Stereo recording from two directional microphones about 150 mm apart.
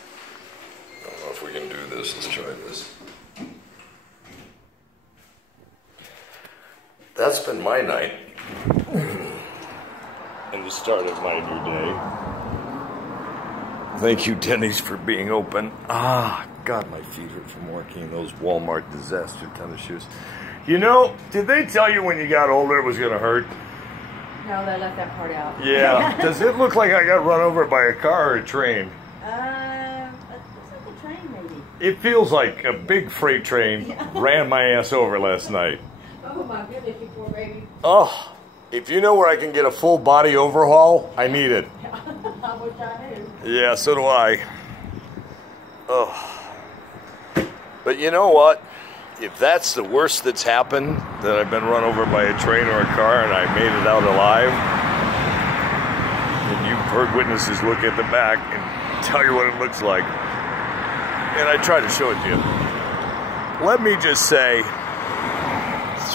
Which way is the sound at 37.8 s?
30° right (ahead or behind).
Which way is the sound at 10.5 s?
40° right (ahead or behind).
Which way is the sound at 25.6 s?
20° right (ahead or behind).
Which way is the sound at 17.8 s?
50° right (ahead or behind).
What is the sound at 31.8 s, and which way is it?
Speech, 20° right (ahead or behind).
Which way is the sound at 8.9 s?
20° right (ahead or behind).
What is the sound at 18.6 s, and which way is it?
Speech, 25° right (ahead or behind).